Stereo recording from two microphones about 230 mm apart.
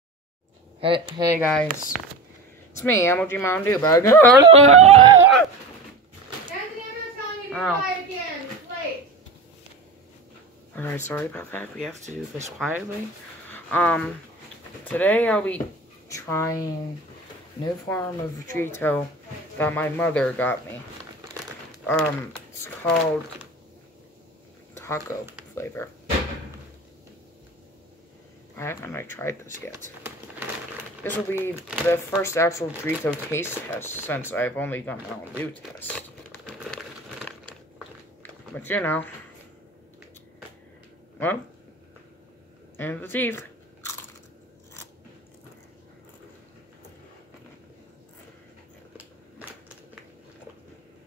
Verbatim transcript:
Hey, hey guys, it's me, M O G Mountain Dew bag. Anthony, I'm not telling you to be quiet again. It's late. Alright, sorry about that. We have to do this quietly. Um, today I'll be trying a new form of Cheeto that my mother got me. Um, it's called taco flavor. I haven't like, tried this yet. This will be the first actual Cheeto taste test since I've only done my own new test. But you know. Well, in the teeth.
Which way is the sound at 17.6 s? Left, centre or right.
Centre.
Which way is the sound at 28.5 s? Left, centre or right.
Centre.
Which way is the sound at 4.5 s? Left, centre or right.
Right.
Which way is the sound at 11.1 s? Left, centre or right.
Centre.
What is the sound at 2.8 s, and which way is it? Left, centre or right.
Speech, centre.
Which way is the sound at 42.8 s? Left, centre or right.
Centre.